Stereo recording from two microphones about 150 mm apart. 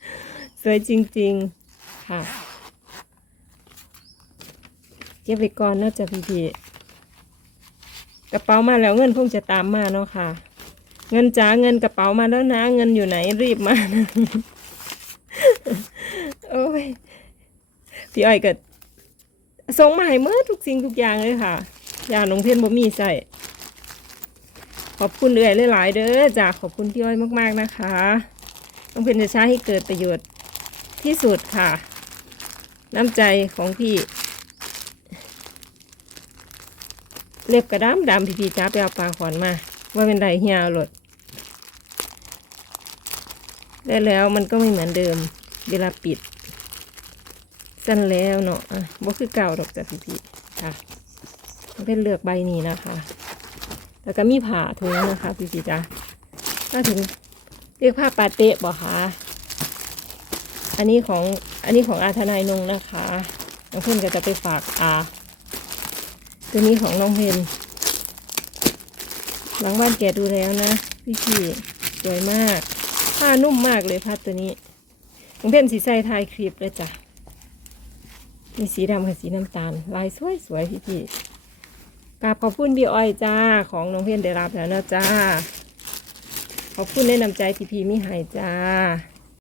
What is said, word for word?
สวยจริงๆค่ะเก็บไว้ก่อนนะจ๊ะพี่ๆกระเป๋ามาแล้วเงินคงจะตามมาเนาะค่ะเงินจ๋าเงินกระเป๋ามาแล้วนะเงินอยู่ไหนรีบมานะโอ้ยพี่อ้อยก็ส่งมาให้เมื่อทุกสิ่งทุกอย่างเลยค่ะยาหนองเพี้ยนบ่มีใส่ขอบคุณเอื่อยหลายๆเด้อจ้าขอบคุณพี่อ้อยมากๆนะคะน้องเพี้ยนจะใช้ให้เกิดประโยชน์ที่สุดค่ะน้ำใจของพี่เล็บกระดำดำพี่พี่จ้าไปเอาปลาขอนมาว่าเป็นไรเหี่ยวหลดได้แล้วมันก็ไม่เหมือนเดิมเวลาปิดสั้นแล้วเนาะอ่ะบ่คือเก่าดอกจ้ะพี่พี่ค่ะเป็นเลือกใบนี้นะคะแล้วก็มีผ่าถุงนะคะพี่พี่จ้าถ้าถึงเรียกผ้าปาเตะบ่คะอันนี้ของอันนี้ของอาทนายนงนะคะน้องเพนก็จะไปฝากอาตัวนี้ของน้องเพนหลังบ้านแกดูแล้วนะพี่พี่สวยมากผ้านุ่มมากเลยผ้าตัวนี้น้องเพนสีใส่ทายคลิปเลยจ้ะมีสีดำกับสีน้ำตาลลายสวยสวยพี่พี่กราบขอบคุณพี่อ้อยจ้าของน้องเพนได้รับแล้วนะจ้าขอบคุณในน้ำใจพี่พี่มิหายจ้า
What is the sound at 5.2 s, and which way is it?
Speech, 50° left (ahead or behind).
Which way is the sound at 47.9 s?
65° left (ahead or behind).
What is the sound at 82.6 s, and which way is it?
Speech, 40° left (ahead or behind).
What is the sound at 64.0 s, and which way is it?
Speech, 30° left (ahead or behind).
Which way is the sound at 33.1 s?
65° left (ahead or behind).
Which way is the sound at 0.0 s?
50° left (ahead or behind).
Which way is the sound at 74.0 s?
50° left (ahead or behind).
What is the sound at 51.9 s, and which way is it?
Speech, 55° left (ahead or behind).